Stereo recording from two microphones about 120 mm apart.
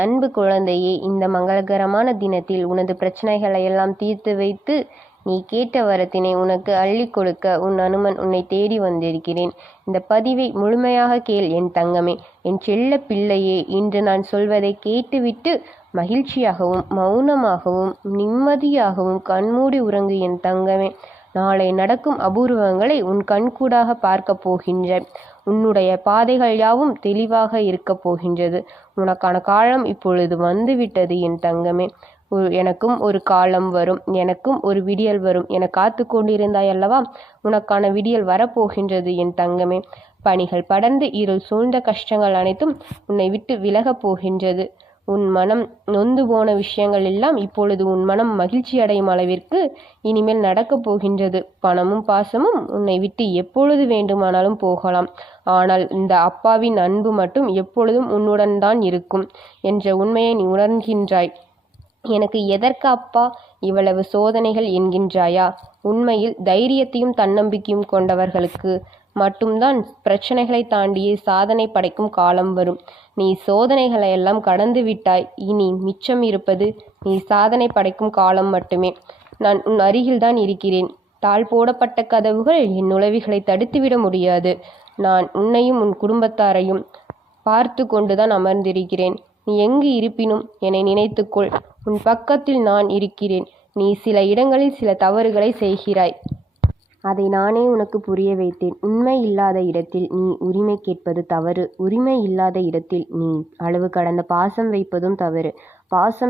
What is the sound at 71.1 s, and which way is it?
A woman's voice, 45° right (ahead or behind).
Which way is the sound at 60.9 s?
5° left (ahead or behind).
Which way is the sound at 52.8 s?
45° right (ahead or behind).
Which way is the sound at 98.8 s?
Centre (ahead or behind).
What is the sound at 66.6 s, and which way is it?
A woman's voice, centre (ahead or behind).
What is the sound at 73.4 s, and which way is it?
A woman's voice, 45° right (ahead or behind).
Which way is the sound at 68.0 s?
40° right (ahead or behind).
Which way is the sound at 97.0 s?
25° right (ahead or behind).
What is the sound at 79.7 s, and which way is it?
A woman's voice, 45° right (ahead or behind).